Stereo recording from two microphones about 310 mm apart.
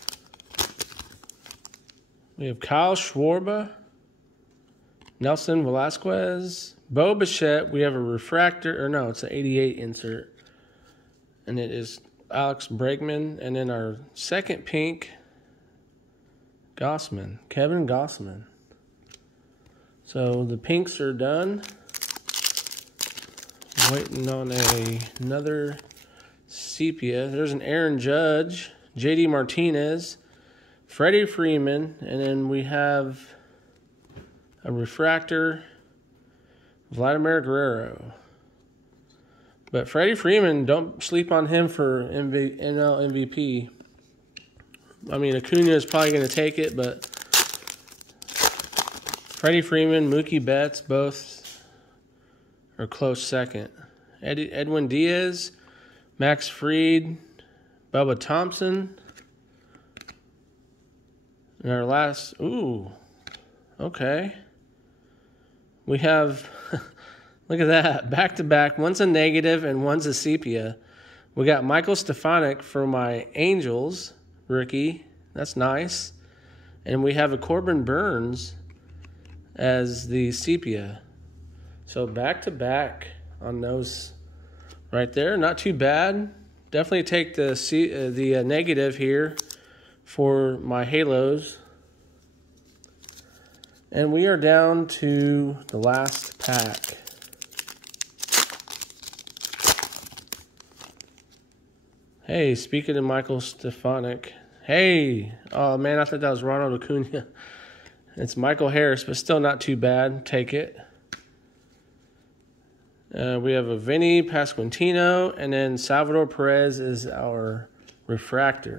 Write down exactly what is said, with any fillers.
We have Kyle Schwarber, Nelson Velasquez, Bo Bichette. We have a refractor, or no, it's an eighty-eight insert. And it is Alex Bregman. And then our second pink, Gossman, Kevin Gossman. So the pinks are done. Waiting on a, another sepia. There's an Aaron Judge, J D Martinez, Freddie Freeman, and then we have a refractor, Vladimir Guerrero. But Freddie Freeman, don't sleep on him for N L M V P. I mean, Acuna is probably going to take it, but Freddie Freeman, Mookie Betts, both are close second. Ed, Edwin Diaz, Max Fried, Bubba Thompson. And our last, ooh, okay. We have, look at that, back-to-back. One's a negative and one's a sepia. We got Michael Stefanik for my Angels rookie. That's nice. And we have a Corbin Burns as the sepia. So back-to-back on those right there. Not too bad. Definitely take the, C, uh, the uh, negative here for my Halos. And we are down to the last pack. Hey, speaking of Michael Stefanik. Hey, oh man, I thought that was Ronald Acuna. It's Michael Harris, but still not too bad. Take it. Uh, we have a Vinny Pasquantino, and then Salvador Perez is our refractor.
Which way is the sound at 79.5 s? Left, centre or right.
Centre.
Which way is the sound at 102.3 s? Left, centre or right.
Centre.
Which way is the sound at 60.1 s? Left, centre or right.
Right.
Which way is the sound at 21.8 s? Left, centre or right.
Centre.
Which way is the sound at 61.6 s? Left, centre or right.
Centre.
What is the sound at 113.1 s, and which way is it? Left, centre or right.
Speech, centre.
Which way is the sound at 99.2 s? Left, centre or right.
Centre.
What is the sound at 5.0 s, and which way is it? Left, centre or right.
Speech, centre.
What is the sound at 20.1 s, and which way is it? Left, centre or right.
Speech, centre.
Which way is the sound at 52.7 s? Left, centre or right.
Centre.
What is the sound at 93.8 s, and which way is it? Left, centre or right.
Speech, centre.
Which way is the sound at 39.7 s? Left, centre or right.
Centre.